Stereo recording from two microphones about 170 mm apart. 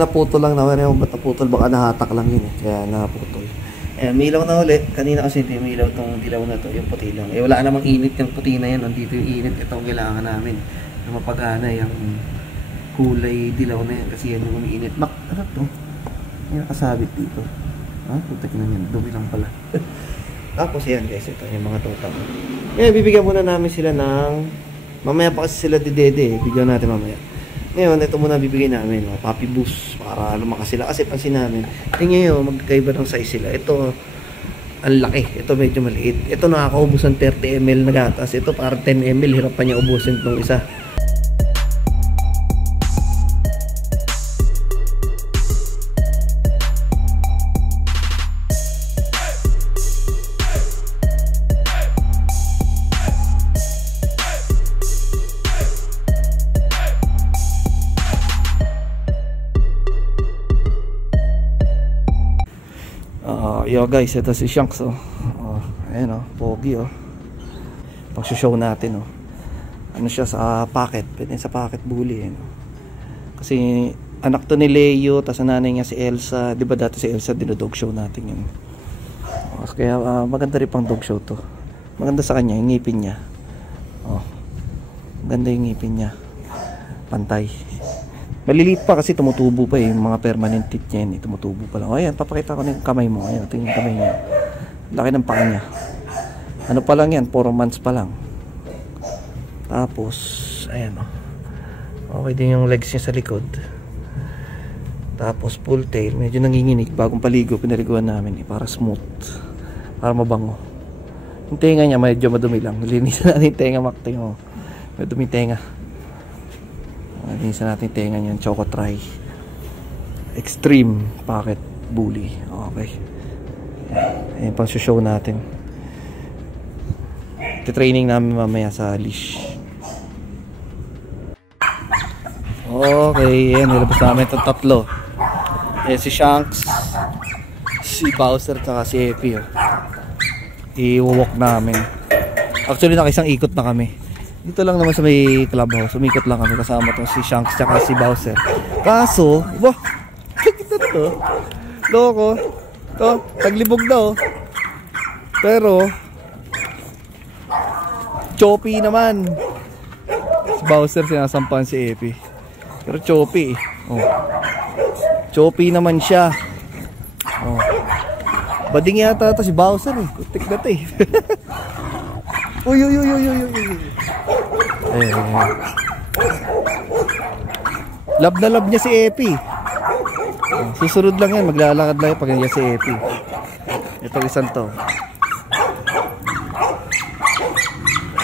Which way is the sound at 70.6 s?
10° left (ahead or behind).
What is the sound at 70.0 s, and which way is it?
Speech, 15° left (ahead or behind).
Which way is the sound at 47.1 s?
Centre (ahead or behind).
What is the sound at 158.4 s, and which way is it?
Speech, 5° left (ahead or behind).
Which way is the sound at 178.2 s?
15° left (ahead or behind).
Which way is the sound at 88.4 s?
10° left (ahead or behind).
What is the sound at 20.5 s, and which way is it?
A man's voice, 5° right (ahead or behind).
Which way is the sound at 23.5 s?
10° left (ahead or behind).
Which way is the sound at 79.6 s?
10° left (ahead or behind).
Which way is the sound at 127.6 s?
5° right (ahead or behind).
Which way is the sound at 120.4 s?
5° left (ahead or behind).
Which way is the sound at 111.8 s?
5° left (ahead or behind).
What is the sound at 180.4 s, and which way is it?
Speech, 10° left (ahead or behind).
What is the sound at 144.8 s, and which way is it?
Speech, 10° left (ahead or behind).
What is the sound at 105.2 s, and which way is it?
Speech, 10° left (ahead or behind).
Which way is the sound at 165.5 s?
10° left (ahead or behind).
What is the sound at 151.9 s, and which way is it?
Speech, centre (ahead or behind).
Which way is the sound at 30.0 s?
5° right (ahead or behind).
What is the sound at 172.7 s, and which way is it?
Speech, 20° left (ahead or behind).